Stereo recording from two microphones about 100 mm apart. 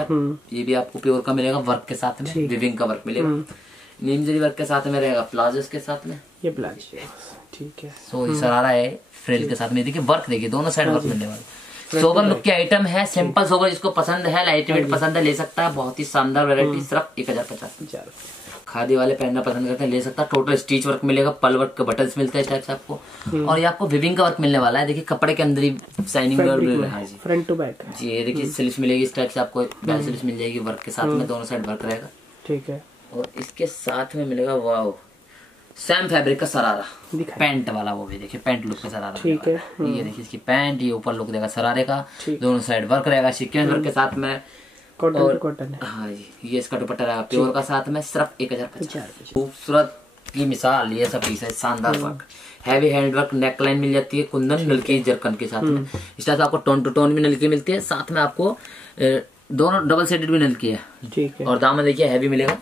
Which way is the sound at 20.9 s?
Centre (ahead or behind).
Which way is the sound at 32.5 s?
20° right (ahead or behind).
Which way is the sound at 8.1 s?
Centre (ahead or behind).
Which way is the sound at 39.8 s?
40° right (ahead or behind).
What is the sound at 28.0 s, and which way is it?
Speech, 5° left (ahead or behind).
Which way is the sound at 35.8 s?
5° left (ahead or behind).